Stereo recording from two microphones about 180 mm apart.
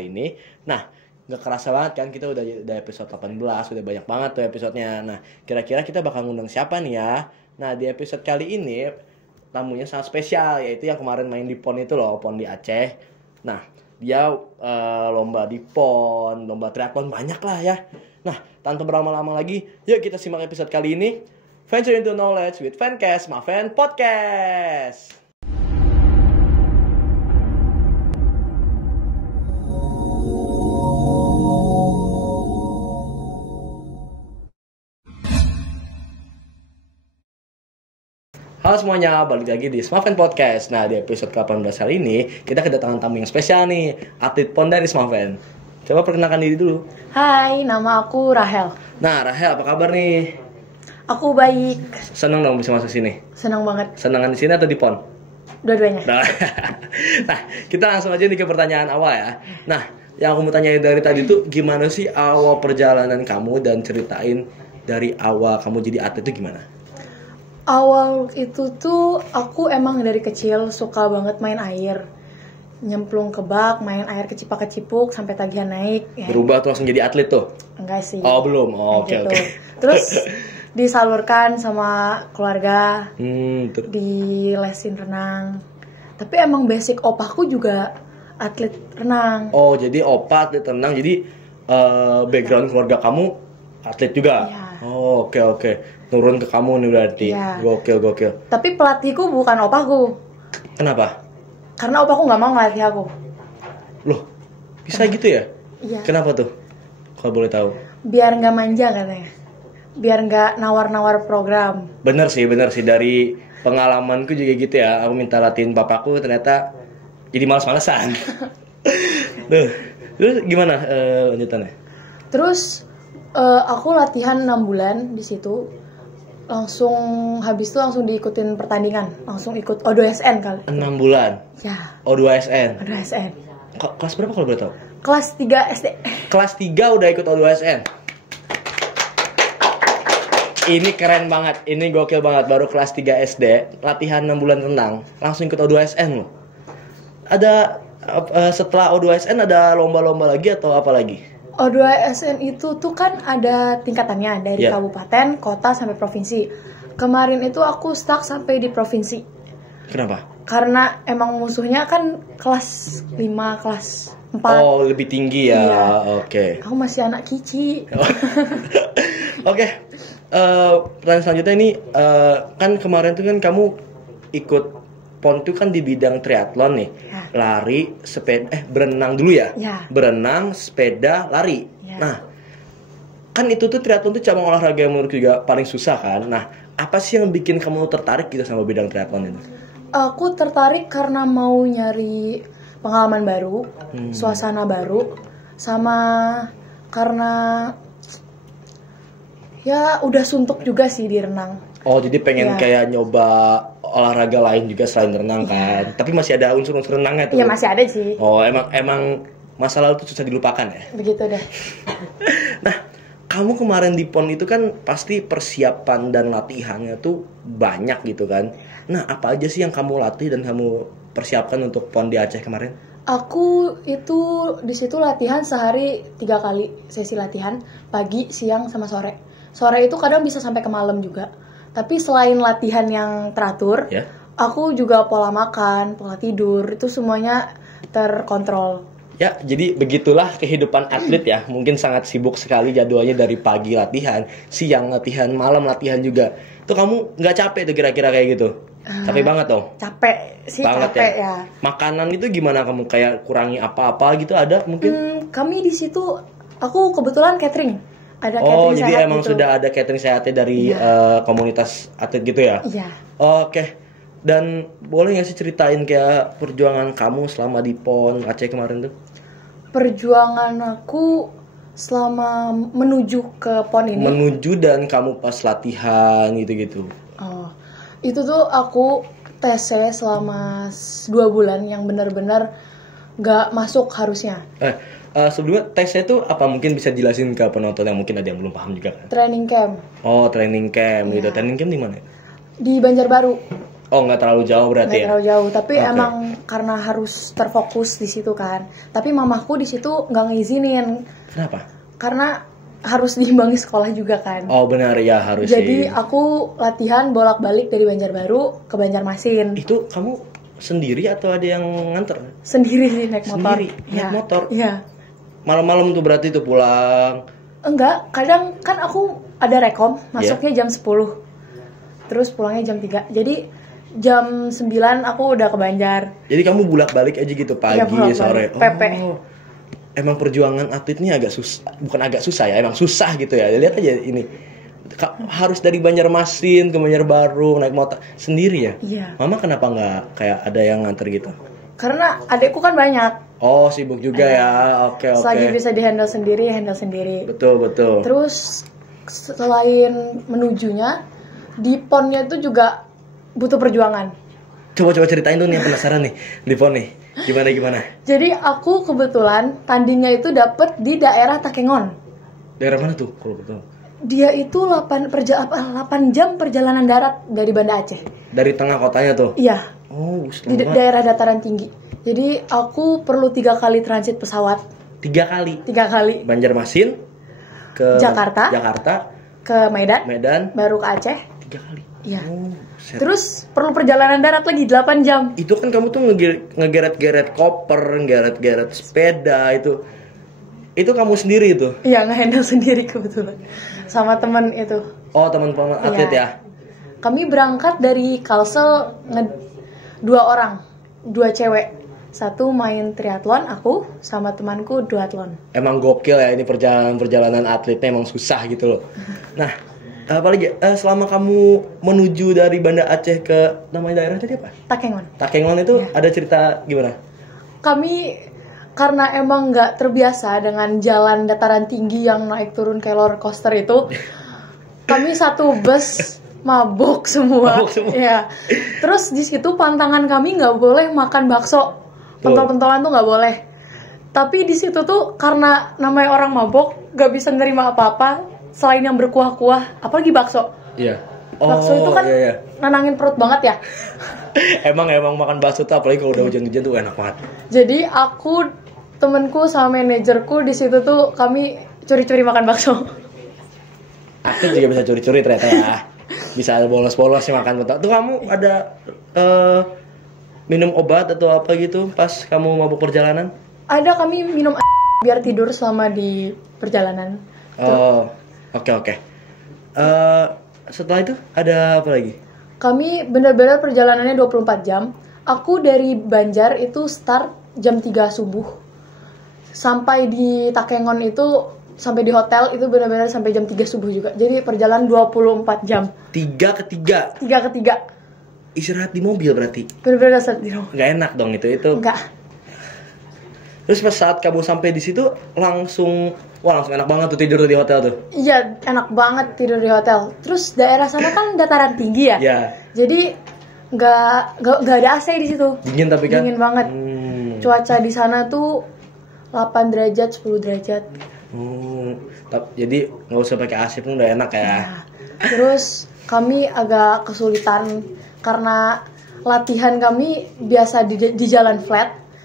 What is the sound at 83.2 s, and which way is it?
A man's voice, 45° right (ahead or behind).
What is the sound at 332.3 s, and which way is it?
A man's voice, 45° right (ahead or behind).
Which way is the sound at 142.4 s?
45° right (ahead or behind).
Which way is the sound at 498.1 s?
15° left (ahead or behind).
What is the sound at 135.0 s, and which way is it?
A woman's voice, 15° left (ahead or behind).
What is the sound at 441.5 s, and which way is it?
A woman's voice, 10° left (ahead or behind).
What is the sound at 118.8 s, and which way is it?
Throat clearing, 55° right (ahead or behind).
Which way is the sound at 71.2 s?
15° left (ahead or behind).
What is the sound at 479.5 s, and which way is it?
A woman's voice, 20° left (ahead or behind).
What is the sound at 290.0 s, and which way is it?
Speech, 50° right (ahead or behind).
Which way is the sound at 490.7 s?
55° right (ahead or behind).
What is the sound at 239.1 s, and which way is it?
Speech, 50° right (ahead or behind).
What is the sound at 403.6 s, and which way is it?
Speech, 15° left (ahead or behind).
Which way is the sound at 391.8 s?
15° left (ahead or behind).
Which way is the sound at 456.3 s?
50° right (ahead or behind).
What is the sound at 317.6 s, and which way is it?
A woman's voice, 15° left (ahead or behind).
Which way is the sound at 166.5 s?
15° left (ahead or behind).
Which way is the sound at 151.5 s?
15° left (ahead or behind).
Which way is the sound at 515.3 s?
15° left (ahead or behind).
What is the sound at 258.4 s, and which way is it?
A man's voice, 40° right (ahead or behind).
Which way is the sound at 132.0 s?
50° right (ahead or behind).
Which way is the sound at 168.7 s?
50° right (ahead or behind).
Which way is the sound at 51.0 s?
10° left (ahead or behind).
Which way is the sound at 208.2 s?
50° right (ahead or behind).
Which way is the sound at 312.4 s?
15° left (ahead or behind).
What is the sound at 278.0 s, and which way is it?
Speech, 20° left (ahead or behind).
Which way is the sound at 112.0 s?
50° right (ahead or behind).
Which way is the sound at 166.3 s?
50° right (ahead or behind).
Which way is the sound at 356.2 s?
50° right (ahead or behind).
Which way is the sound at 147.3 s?
50° right (ahead or behind).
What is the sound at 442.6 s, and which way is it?
A woman's voice, 15° left (ahead or behind).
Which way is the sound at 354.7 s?
50° right (ahead or behind).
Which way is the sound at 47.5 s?
15° left (ahead or behind).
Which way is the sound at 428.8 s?
15° left (ahead or behind).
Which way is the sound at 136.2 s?
45° right (ahead or behind).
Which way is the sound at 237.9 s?
15° left (ahead or behind).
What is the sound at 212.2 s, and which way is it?
Speech, 50° right (ahead or behind).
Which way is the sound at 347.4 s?
55° right (ahead or behind).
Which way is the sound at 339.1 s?
50° right (ahead or behind).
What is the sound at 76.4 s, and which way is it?
Speech, 55° right (ahead or behind).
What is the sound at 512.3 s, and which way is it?
Speech, 55° right (ahead or behind).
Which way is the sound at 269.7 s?
15° left (ahead or behind).